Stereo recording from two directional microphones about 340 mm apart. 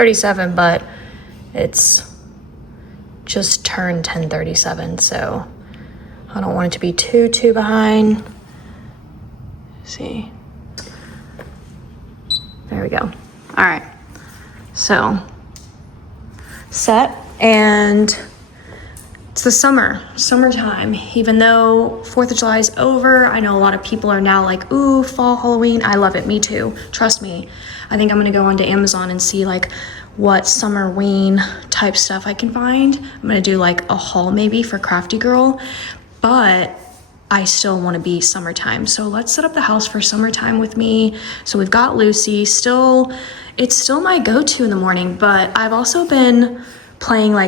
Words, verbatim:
thirty-seven, but it's just turned ten thirty-seven, so I don't want it to be too, too behind. Let's see. There we go. All right, so set, and it's the summer, summertime. Even though fourth of July is over, I know a lot of people are now like, ooh, fall Halloween. I love it, me too, trust me. I think I'm gonna go onto Amazon and see like what summerween type stuff I can find. I'm gonna do like a haul maybe for Crafty Girl, but I still wanna be summertime. So let's set up the house for summertime with me. So we've got Lucy, still, it's still my go-to in the morning, but I've also been playing like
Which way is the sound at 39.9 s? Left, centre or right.
Left.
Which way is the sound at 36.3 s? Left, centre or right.
Centre.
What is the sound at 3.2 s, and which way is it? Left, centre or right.
A woman's voice, centre.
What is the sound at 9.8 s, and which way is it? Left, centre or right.
A woman's voice, centre.